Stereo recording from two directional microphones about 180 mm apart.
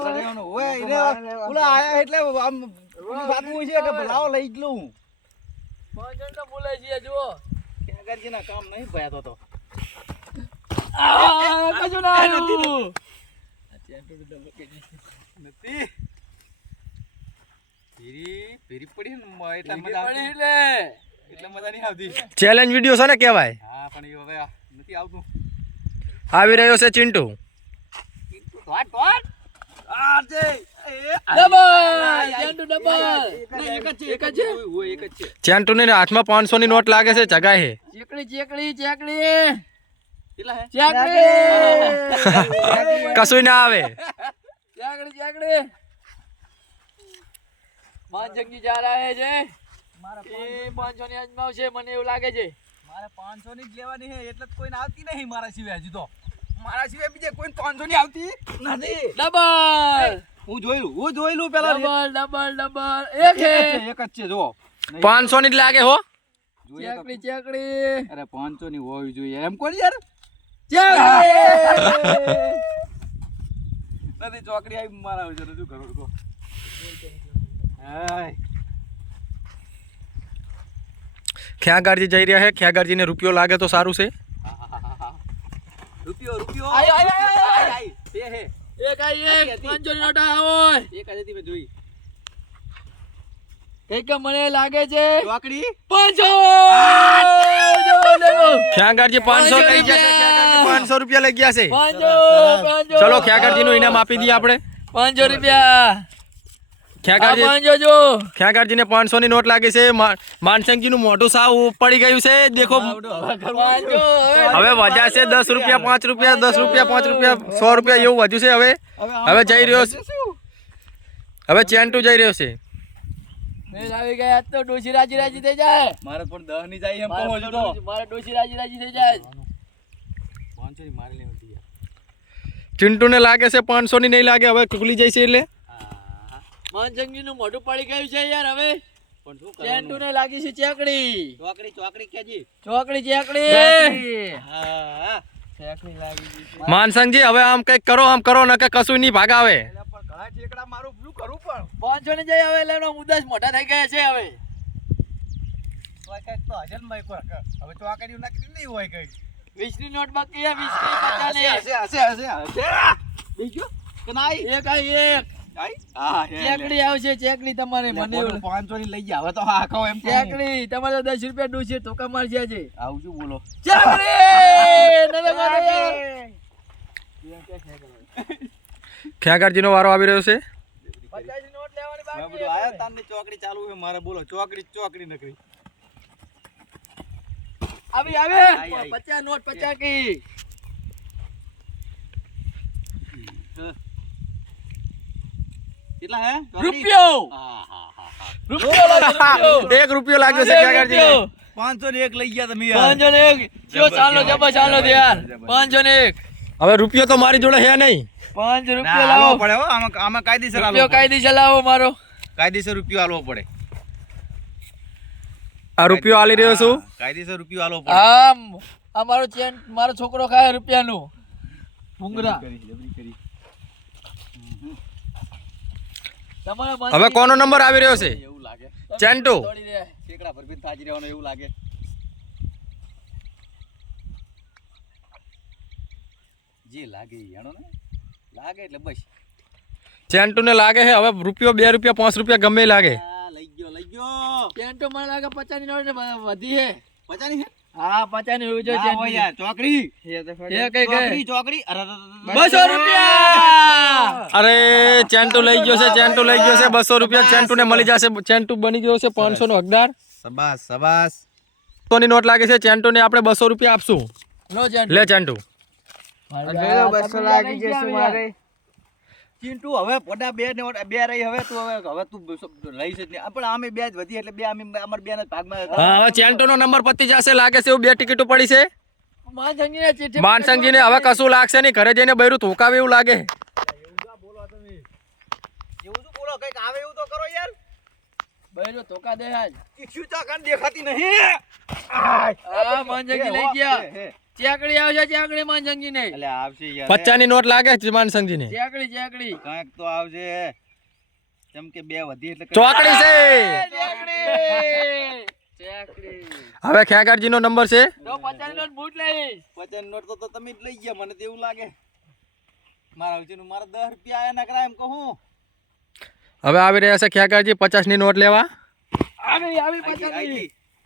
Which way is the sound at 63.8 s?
10° left (ahead or behind).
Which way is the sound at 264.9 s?
15° left (ahead or behind).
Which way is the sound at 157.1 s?
15° right (ahead or behind).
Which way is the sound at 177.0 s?
15° left (ahead or behind).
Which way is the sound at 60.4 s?
25° left (ahead or behind).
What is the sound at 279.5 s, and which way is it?
Speech, 45° left (ahead or behind).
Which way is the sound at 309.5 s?
35° left (ahead or behind).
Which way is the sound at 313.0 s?
55° left (ahead or behind).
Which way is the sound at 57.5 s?
10° right (ahead or behind).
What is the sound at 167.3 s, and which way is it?
Speech, 20° right (ahead or behind).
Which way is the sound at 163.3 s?
25° left (ahead or behind).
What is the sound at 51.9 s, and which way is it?
Speech, 70° left (ahead or behind).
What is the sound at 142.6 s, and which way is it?
Speech, centre (ahead or behind).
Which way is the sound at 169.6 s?
5° left (ahead or behind).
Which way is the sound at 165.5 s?
10° left (ahead or behind).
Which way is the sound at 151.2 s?
10° left (ahead or behind).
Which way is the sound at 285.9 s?
15° left (ahead or behind).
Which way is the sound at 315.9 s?
Centre (ahead or behind).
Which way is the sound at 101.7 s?
35° left (ahead or behind).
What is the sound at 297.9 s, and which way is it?
Speech, 35° left (ahead or behind).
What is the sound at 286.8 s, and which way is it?
Speech, 10° left (ahead or behind).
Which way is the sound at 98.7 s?
35° left (ahead or behind).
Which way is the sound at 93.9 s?
20° left (ahead or behind).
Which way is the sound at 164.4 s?
20° right (ahead or behind).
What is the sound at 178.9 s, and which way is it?
Speech, 15° left (ahead or behind).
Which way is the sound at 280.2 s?
15° left (ahead or behind).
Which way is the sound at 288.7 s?
75° left (ahead or behind).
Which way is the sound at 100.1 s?
50° left (ahead or behind).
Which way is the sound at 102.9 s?
15° left (ahead or behind).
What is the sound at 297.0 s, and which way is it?
A man's voice, 35° left (ahead or behind).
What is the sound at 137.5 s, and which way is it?
A man's voice, 40° right (ahead or behind).